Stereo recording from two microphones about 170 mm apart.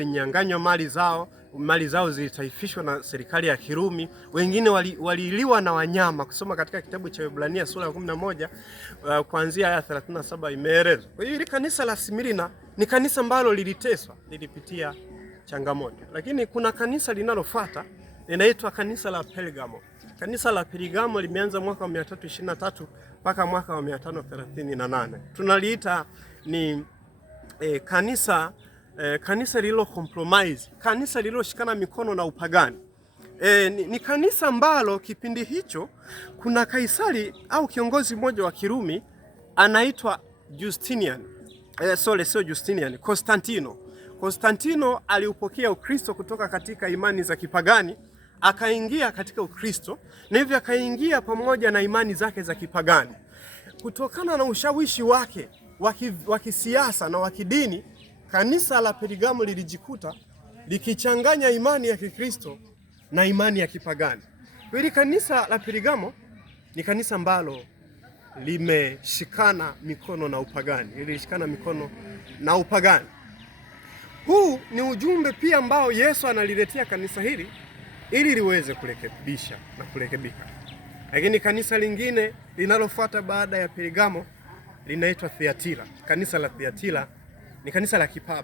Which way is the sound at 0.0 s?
5° right (ahead or behind).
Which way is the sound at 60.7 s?
25° right (ahead or behind).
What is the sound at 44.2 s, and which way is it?
A man's voice, centre (ahead or behind).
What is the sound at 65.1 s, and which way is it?
A man's voice, 20° right (ahead or behind).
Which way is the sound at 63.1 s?
45° right (ahead or behind).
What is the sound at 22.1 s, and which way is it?
Speech, 5° right (ahead or behind).